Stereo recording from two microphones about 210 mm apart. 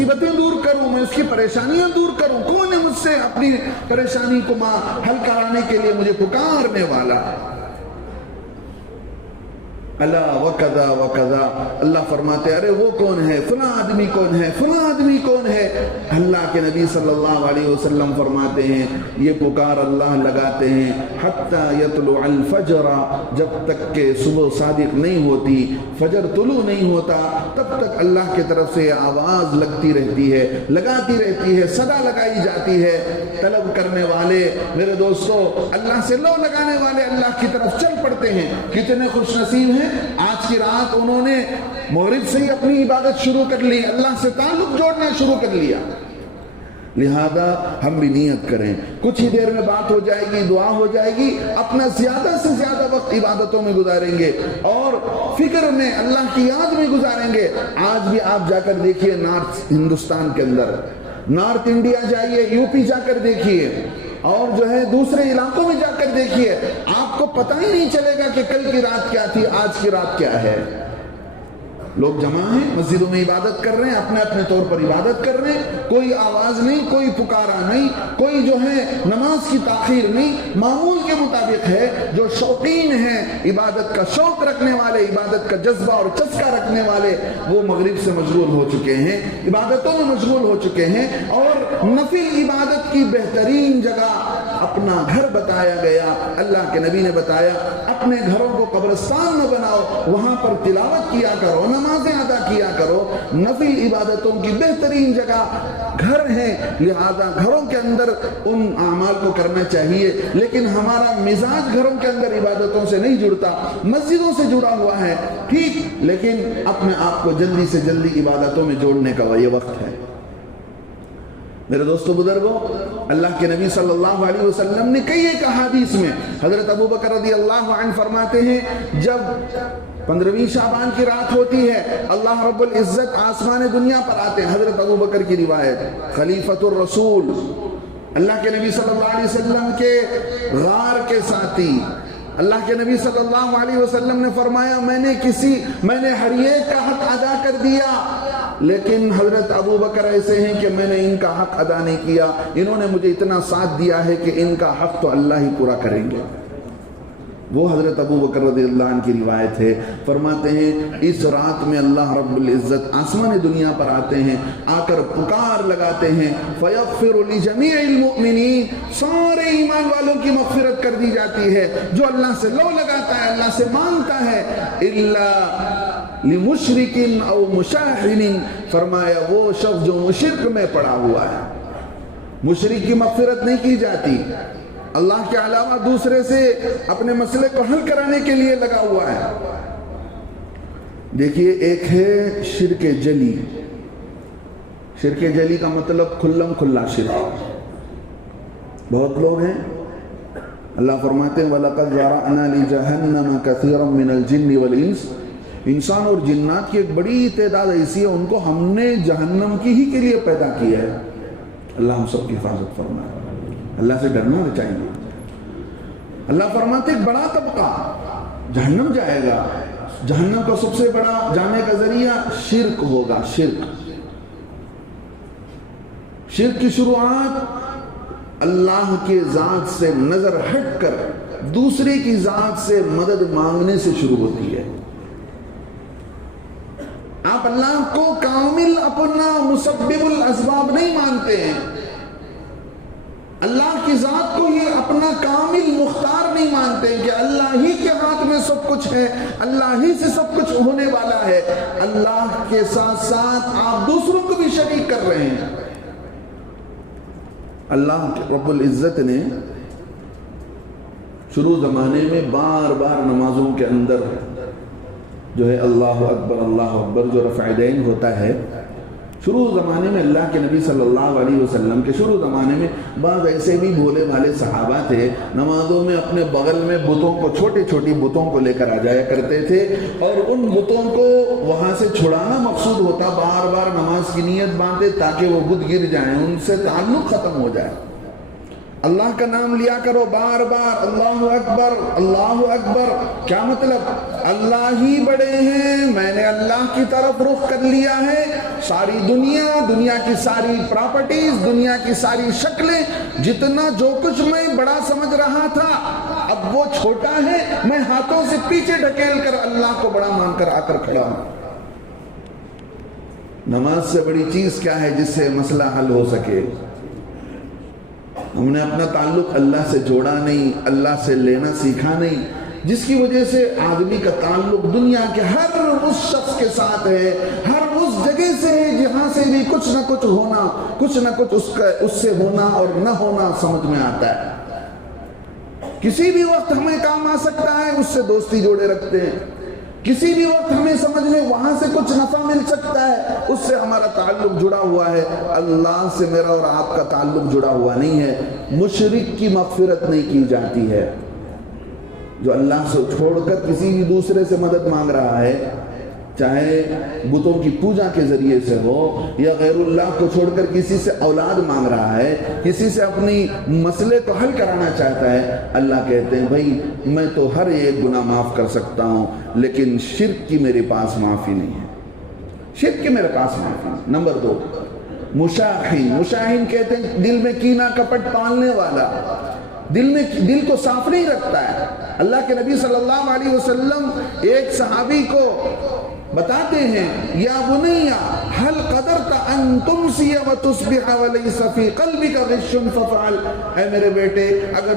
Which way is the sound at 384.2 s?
60° right (ahead or behind).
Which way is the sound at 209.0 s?
50° right (ahead or behind).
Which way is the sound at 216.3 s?
50° right (ahead or behind).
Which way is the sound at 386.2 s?
45° right (ahead or behind).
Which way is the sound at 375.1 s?
45° right (ahead or behind).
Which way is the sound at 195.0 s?
50° right (ahead or behind).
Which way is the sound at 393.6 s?
45° right (ahead or behind).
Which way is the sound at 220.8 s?
50° right (ahead or behind).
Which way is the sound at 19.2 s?
45° right (ahead or behind).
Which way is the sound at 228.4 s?
45° right (ahead or behind).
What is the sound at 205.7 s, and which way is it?
A man's voice, 50° right (ahead or behind).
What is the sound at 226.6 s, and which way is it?
A man's voice, 45° right (ahead or behind).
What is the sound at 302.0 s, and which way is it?
A man's voice, 45° right (ahead or behind).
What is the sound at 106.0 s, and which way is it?
A man's voice, 55° right (ahead or behind).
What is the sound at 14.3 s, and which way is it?
A man's voice, 45° right (ahead or behind).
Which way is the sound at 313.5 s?
45° right (ahead or behind).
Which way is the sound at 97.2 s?
45° right (ahead or behind).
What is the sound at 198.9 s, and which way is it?
A man's voice, 50° right (ahead or behind).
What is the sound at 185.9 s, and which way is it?
A man's voice, 50° right (ahead or behind).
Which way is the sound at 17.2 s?
45° right (ahead or behind).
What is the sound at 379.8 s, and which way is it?
A man's voice, 50° right (ahead or behind).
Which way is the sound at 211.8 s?
45° right (ahead or behind).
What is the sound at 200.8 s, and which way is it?
A man's voice, 45° right (ahead or behind).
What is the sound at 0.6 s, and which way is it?
A man's voice, 50° right (ahead or behind).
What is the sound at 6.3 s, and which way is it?
A man's voice, 50° right (ahead or behind).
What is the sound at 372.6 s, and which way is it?
A man's voice, 50° right (ahead or behind).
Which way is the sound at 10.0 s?
50° right (ahead or behind).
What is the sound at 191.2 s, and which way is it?
A man's voice, 45° right (ahead or behind).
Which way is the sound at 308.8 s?
50° right (ahead or behind).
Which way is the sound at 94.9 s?
45° right (ahead or behind).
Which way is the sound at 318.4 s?
45° right (ahead or behind).